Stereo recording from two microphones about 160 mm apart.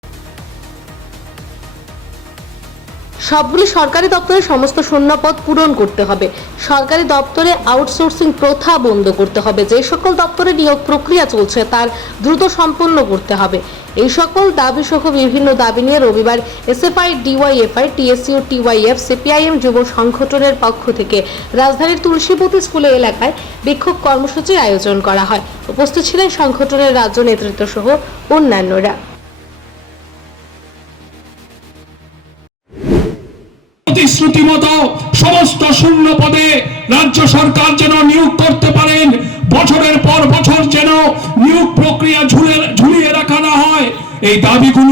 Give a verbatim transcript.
সবগুলি সরকারি দপ্তরে সমস্ত শূন্যপদ পূরণ করতে হবে। সরকারি দপ্তরে আউটসোর্সিং প্রথা বন্ধ করতে হবে। যে সকল দপ্তরে নিয়োগ প্রক্রিয়া চলছে তার দ্রুত সম্পন্ন করতে হবে। এই সকল দাবি সহ বিভিন্ন দাবি নিয়ে রবিবার SFI, DYFI, TSU, TYF, CPIM যুব সংগঠনের পক্ষ থেকে রাজধানীর তুলসীপতি স্কুল এলাকায় বিক্ষোভ কর্মসূচির আয়োজন করা হয়। উপস্থিত ছিলেন সংগঠনের রাজ্য নেতৃত্ব সহ অন্যান্যরা। প্রতিশ্রুতি মতো সমস্ত শূন্য পদে রাজ্য সরকার যেন নিয়োগ করতে পারেন, বছরের পর বছর যেন নিয়োগ প্রক্রিয়া ঝুলিয়ে রাখা না হয়, এই দাবিগুলো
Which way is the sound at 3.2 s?
20° left (ahead or behind).